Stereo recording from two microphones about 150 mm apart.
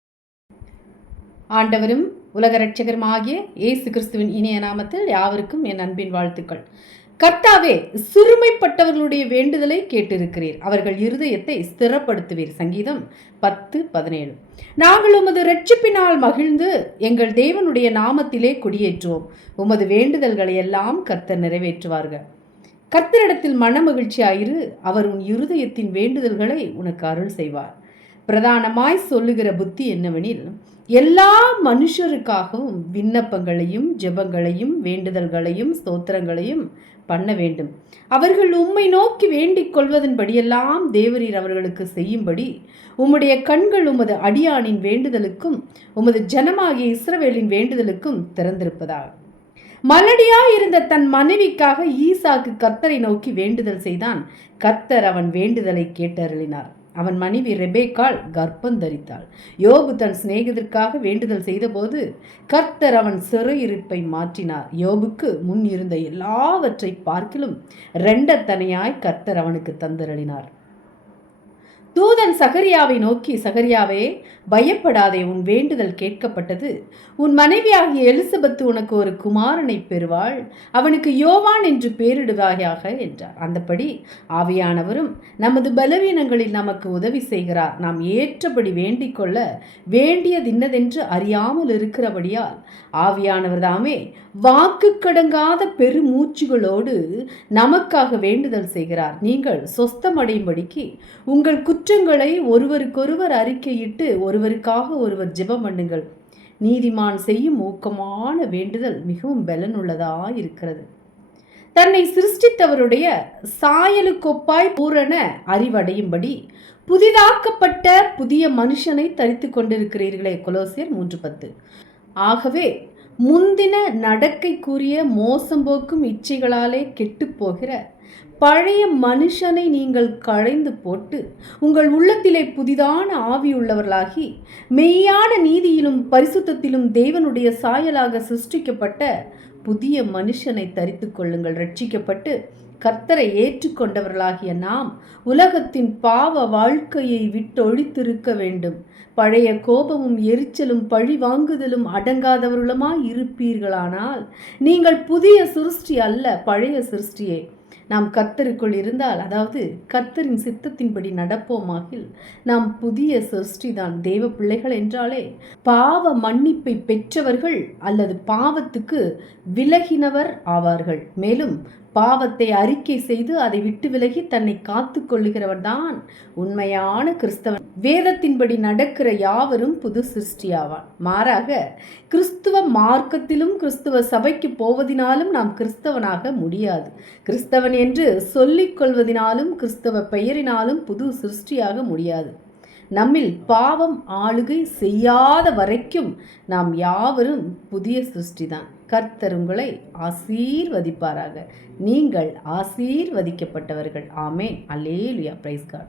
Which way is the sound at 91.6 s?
25° left (ahead or behind).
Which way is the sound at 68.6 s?
25° left (ahead or behind).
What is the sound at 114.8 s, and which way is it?
A woman's voice, 25° left (ahead or behind).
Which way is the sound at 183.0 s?
20° left (ahead or behind).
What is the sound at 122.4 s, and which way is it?
A woman's voice, 25° left (ahead or behind).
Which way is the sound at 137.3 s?
20° left (ahead or behind).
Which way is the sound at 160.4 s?
25° left (ahead or behind).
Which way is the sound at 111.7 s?
25° left (ahead or behind).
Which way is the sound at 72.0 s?
25° left (ahead or behind).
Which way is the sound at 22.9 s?
25° left (ahead or behind).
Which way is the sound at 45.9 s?
25° left (ahead or behind).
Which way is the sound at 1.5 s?
25° left (ahead or behind).